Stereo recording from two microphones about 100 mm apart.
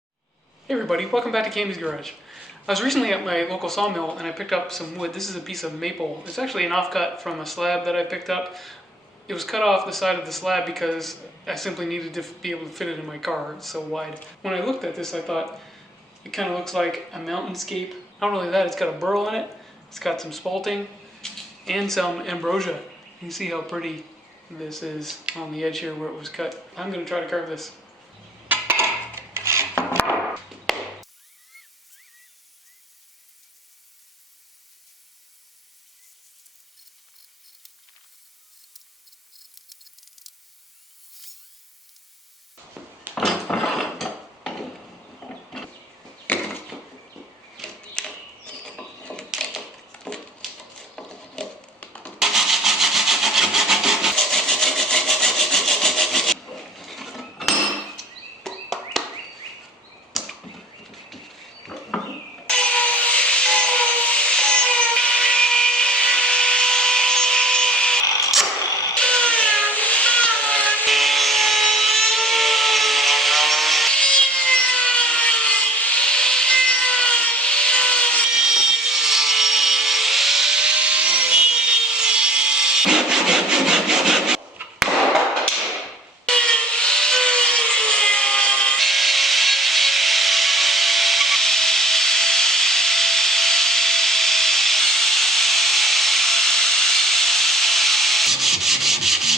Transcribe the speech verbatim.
Hey everybody, welcome back to Camy's Garage. I was recently at my local sawmill and I picked up some wood. This is a piece of maple. It's actually an offcut from a slab that I picked up. It was cut off the side of the slab because I simply needed to be able to fit it in my car. It's so wide. When I looked at this, I thought it kind of looks like a mountainscape. Not only that, it's got a burl in it, it's got some spalting, and some ambrosia. You can see how pretty this is on the edge here where it was cut. I'm going to try to carve this.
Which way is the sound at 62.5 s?
10° left (ahead or behind).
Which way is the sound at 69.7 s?
15° left (ahead or behind).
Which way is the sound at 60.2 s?
Centre (ahead or behind).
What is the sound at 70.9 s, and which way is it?
Wood, centre (ahead or behind).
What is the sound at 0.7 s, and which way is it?
Speech, centre (ahead or behind).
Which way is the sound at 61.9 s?
5° left (ahead or behind).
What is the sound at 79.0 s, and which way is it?
Wood, 5° right (ahead or behind).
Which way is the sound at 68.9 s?
10° left (ahead or behind).